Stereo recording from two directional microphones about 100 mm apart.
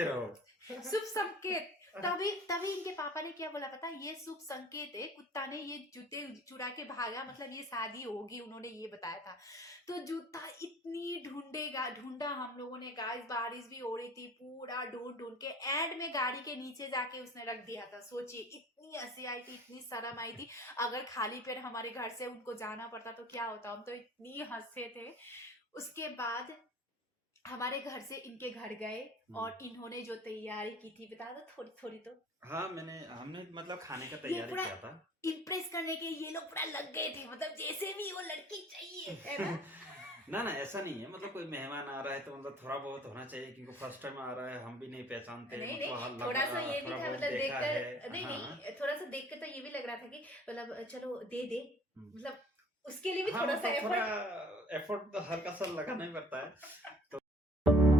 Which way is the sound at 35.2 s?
30° left (ahead or behind).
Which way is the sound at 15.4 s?
35° left (ahead or behind).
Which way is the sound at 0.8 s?
35° left (ahead or behind).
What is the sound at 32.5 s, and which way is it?
Speech, 30° right (ahead or behind).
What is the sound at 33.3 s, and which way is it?
Speech, 50° right (ahead or behind).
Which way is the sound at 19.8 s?
30° left (ahead or behind).